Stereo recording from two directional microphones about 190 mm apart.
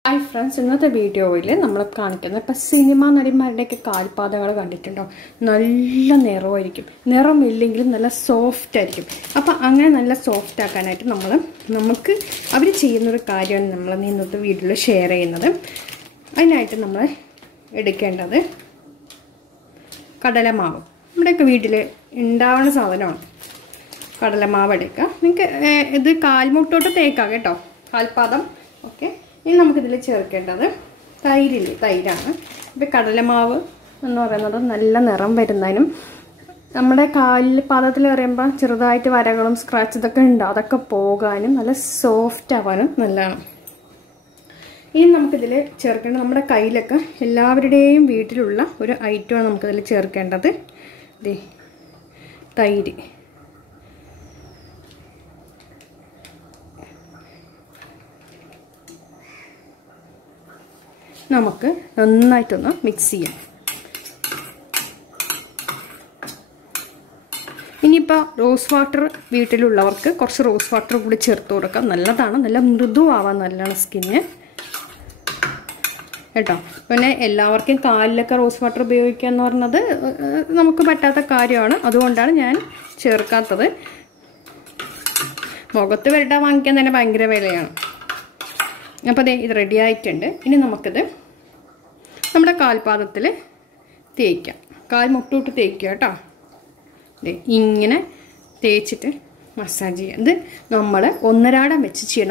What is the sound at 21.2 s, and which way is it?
A woman's voice, 40° left (ahead or behind).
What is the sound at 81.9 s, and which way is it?
Speech, 60° left (ahead or behind).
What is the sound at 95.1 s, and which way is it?
A woman's voice, 30° left (ahead or behind).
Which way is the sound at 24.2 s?
50° left (ahead or behind).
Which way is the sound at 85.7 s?
50° left (ahead or behind).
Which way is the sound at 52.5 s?
45° left (ahead or behind).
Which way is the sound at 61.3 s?
55° left (ahead or behind).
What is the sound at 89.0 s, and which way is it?
Speech, 50° left (ahead or behind).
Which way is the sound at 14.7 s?
45° left (ahead or behind).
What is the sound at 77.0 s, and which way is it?
Speech, 45° left (ahead or behind).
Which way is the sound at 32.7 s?
55° left (ahead or behind).